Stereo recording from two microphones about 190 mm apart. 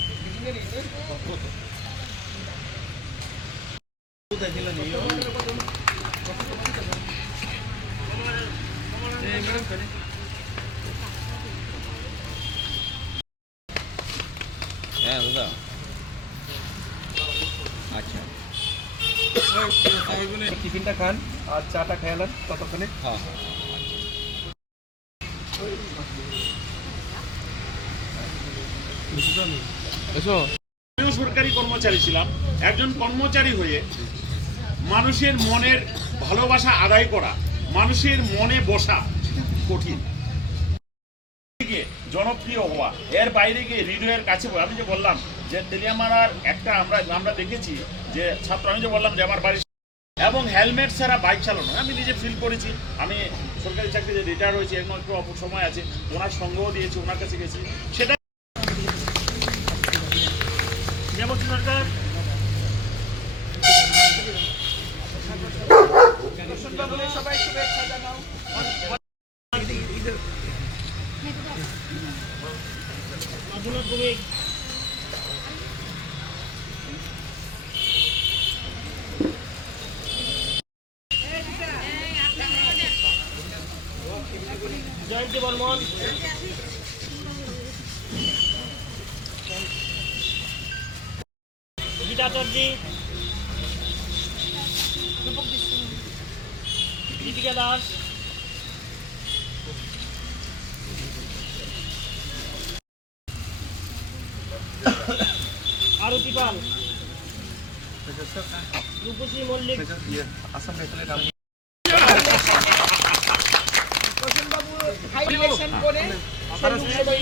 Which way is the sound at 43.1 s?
45° right (ahead or behind).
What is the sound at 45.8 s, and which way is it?
Speech, 45° right (ahead or behind).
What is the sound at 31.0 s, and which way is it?
Speech, 60° right (ahead or behind).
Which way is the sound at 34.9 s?
55° right (ahead or behind).